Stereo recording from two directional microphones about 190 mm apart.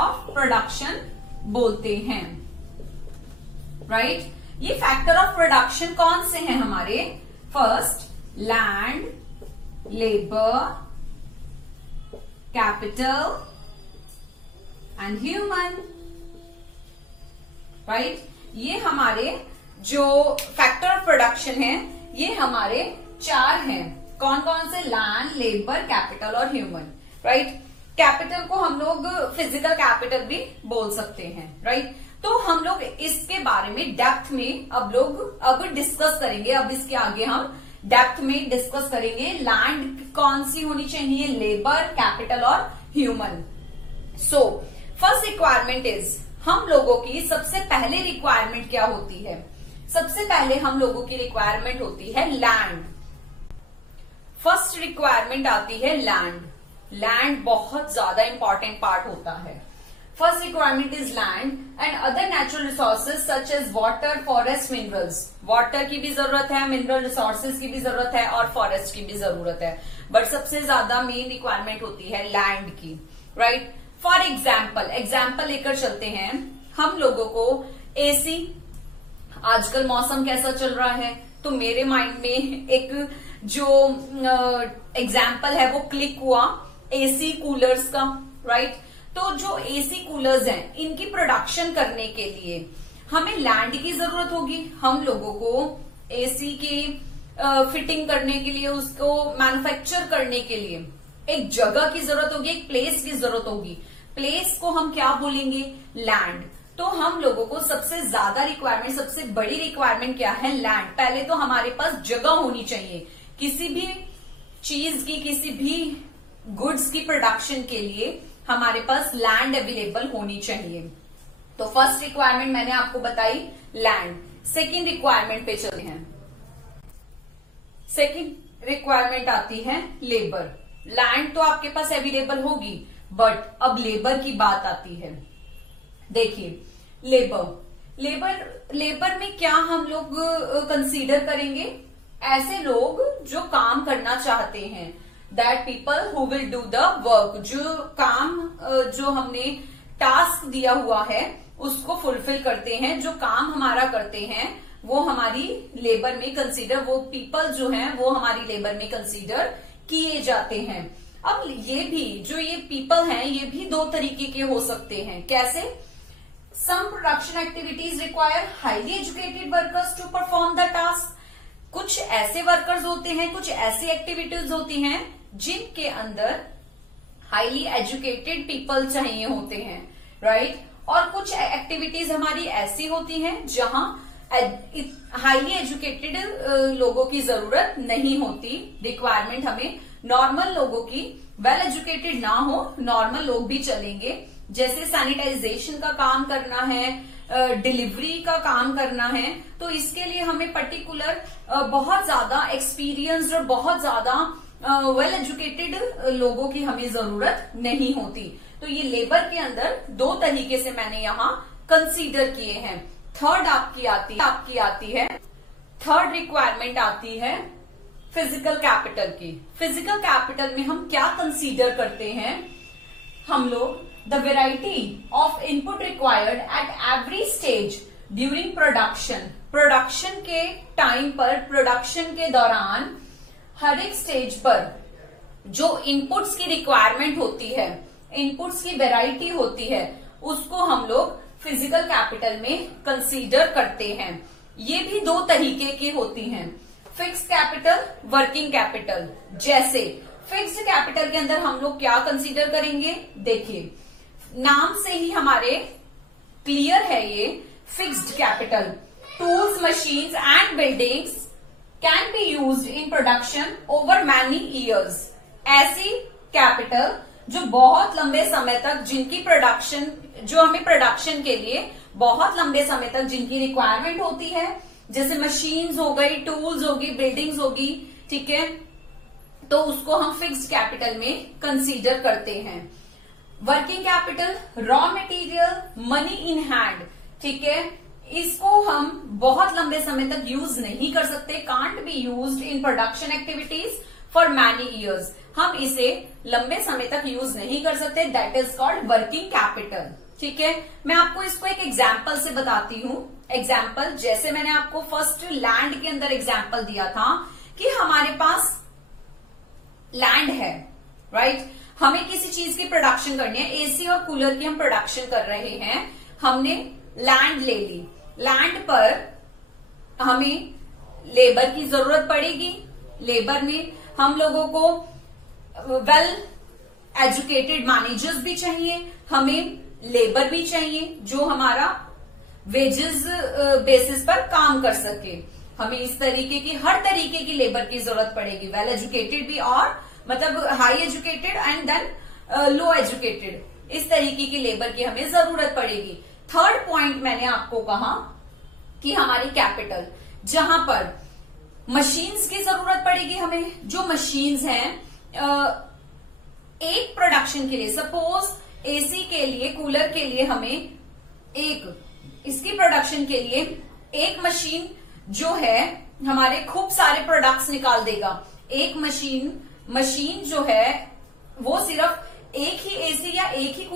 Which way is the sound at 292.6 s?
10° left (ahead or behind).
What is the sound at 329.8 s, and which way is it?
A woman's voice, 10° left (ahead or behind).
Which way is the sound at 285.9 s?
10° left (ahead or behind).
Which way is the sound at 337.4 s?
10° left (ahead or behind).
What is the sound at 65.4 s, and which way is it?
A woman's voice, 10° left (ahead or behind).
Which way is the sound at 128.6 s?
15° left (ahead or behind).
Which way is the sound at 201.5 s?
10° left (ahead or behind).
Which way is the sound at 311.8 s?
10° left (ahead or behind).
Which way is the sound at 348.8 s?
10° left (ahead or behind).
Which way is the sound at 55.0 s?
5° left (ahead or behind).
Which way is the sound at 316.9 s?
10° left (ahead or behind).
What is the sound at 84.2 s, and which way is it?
A woman's voice, 10° left (ahead or behind).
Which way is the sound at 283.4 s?
15° left (ahead or behind).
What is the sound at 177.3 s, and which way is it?
A woman's voice, 10° left (ahead or behind).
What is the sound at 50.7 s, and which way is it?
A woman's voice, 10° left (ahead or behind).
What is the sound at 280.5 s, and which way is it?
A woman's voice, 15° left (ahead or behind).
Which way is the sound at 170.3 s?
10° left (ahead or behind).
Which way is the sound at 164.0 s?
10° left (ahead or behind).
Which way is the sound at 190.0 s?
10° left (ahead or behind).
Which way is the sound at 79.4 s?
10° left (ahead or behind).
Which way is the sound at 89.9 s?
10° left (ahead or behind).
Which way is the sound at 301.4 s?
15° left (ahead or behind).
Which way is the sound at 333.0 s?
10° left (ahead or behind).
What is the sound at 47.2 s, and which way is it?
A woman's voice, 10° left (ahead or behind).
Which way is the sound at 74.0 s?
10° left (ahead or behind).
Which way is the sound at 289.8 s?
10° left (ahead or behind).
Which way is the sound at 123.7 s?
10° left (ahead or behind).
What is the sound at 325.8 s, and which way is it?
A woman's voice, 10° left (ahead or behind).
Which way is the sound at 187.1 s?
15° left (ahead or behind).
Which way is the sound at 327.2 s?
15° left (ahead or behind).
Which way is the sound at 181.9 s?
5° left (ahead or behind).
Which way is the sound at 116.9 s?
10° left (ahead or behind).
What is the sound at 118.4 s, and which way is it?
A woman's voice, 10° left (ahead or behind).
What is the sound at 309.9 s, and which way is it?
A woman's voice, 15° left (ahead or behind).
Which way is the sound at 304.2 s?
10° left (ahead or behind).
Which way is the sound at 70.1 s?
10° left (ahead or behind).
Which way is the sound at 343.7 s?
10° left (ahead or behind).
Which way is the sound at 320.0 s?
15° left (ahead or behind).